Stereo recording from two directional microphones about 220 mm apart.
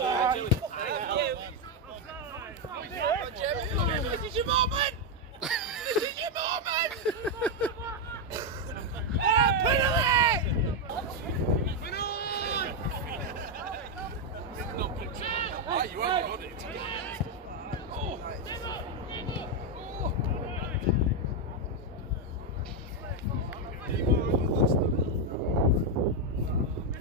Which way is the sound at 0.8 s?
50° right (ahead or behind).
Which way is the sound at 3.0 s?
45° right (ahead or behind).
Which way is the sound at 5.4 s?
Centre (ahead or behind).